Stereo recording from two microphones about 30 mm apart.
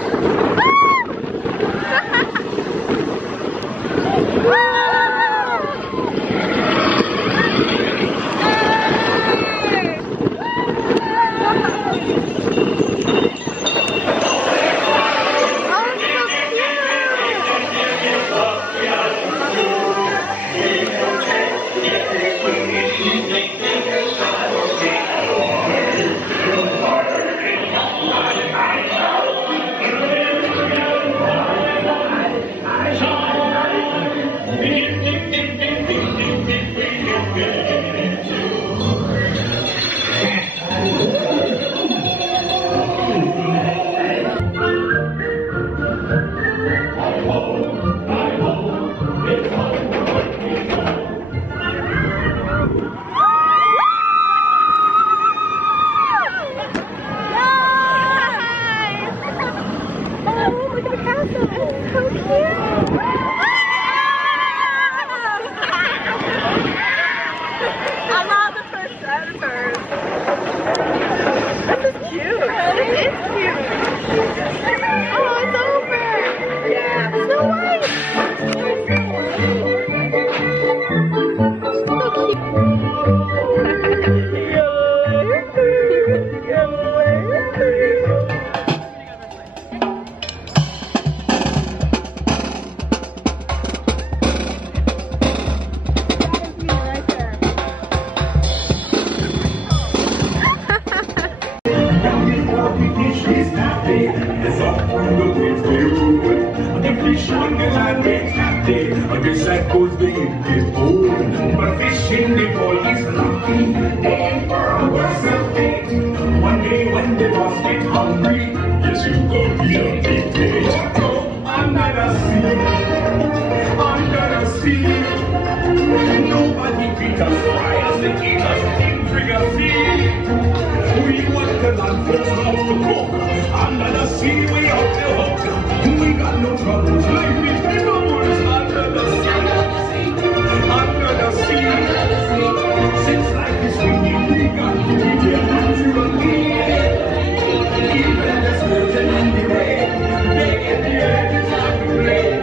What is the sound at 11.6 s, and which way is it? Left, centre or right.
Horse, right.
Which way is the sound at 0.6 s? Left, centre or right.
Right.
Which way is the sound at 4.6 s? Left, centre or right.
Right.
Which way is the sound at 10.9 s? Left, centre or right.
Right.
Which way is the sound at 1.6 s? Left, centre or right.
Right.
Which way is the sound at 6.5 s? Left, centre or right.
Right.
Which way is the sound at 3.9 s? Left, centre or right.
Right.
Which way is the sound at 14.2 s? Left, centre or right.
Right.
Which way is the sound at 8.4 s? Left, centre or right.
Right.